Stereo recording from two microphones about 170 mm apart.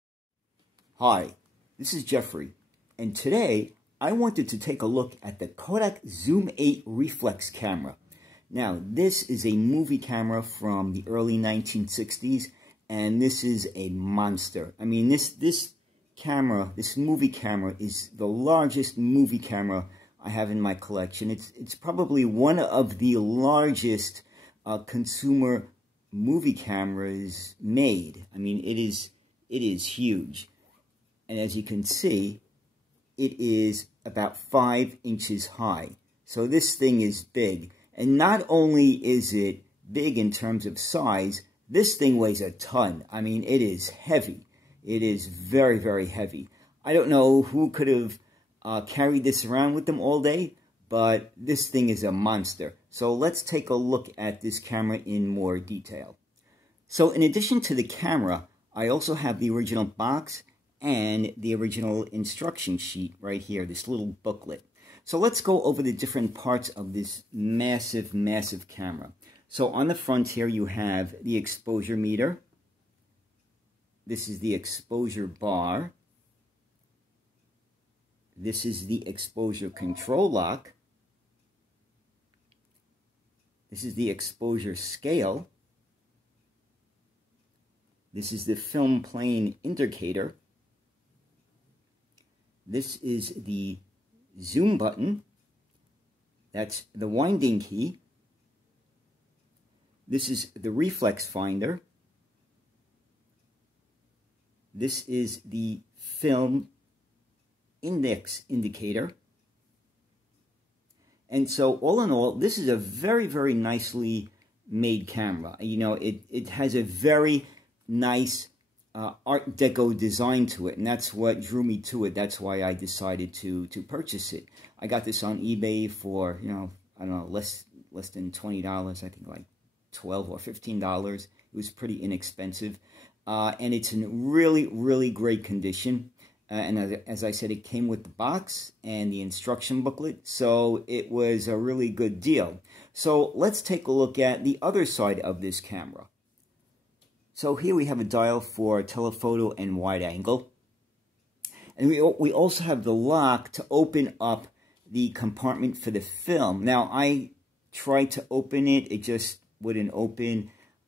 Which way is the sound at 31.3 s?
25° right (ahead or behind).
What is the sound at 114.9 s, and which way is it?
Speech, 20° right (ahead or behind).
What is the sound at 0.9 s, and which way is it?
Speech, 20° right (ahead or behind).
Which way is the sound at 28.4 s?
35° right (ahead or behind).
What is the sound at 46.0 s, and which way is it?
Speech, 20° right (ahead or behind).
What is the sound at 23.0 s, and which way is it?
Speech, 20° right (ahead or behind).